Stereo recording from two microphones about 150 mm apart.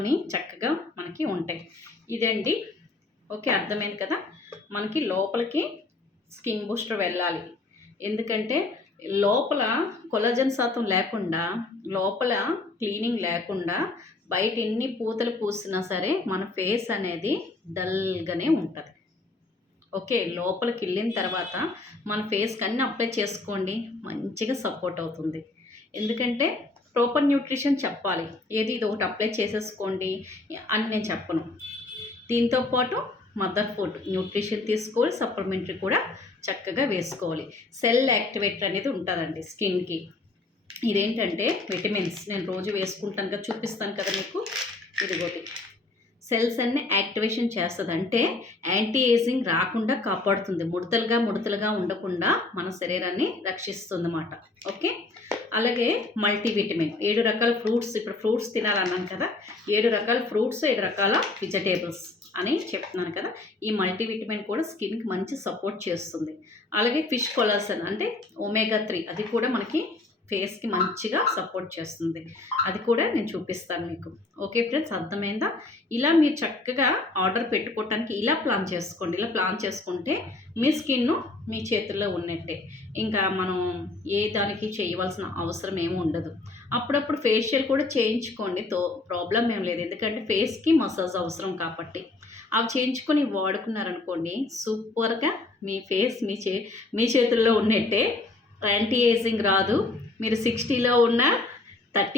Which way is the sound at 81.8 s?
15° right (ahead or behind).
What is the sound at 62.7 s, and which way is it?
A woman's voice, 15° right (ahead or behind).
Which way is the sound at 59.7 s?
15° right (ahead or behind).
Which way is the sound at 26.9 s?
15° right (ahead or behind).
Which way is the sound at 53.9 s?
15° right (ahead or behind).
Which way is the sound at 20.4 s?
15° right (ahead or behind).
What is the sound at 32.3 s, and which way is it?
A woman's voice, 20° right (ahead or behind).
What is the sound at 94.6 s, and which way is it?
A woman's voice, 20° right (ahead or behind).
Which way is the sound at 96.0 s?
20° right (ahead or behind).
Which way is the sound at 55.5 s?
15° right (ahead or behind).